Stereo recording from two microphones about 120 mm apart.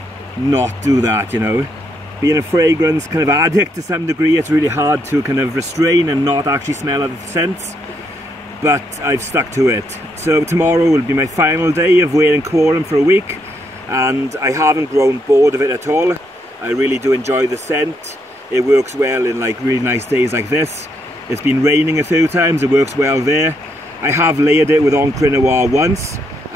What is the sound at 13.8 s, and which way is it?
Speech, 25° right (ahead or behind).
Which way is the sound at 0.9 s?
20° right (ahead or behind).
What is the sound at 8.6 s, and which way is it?
Speech, 25° right (ahead or behind).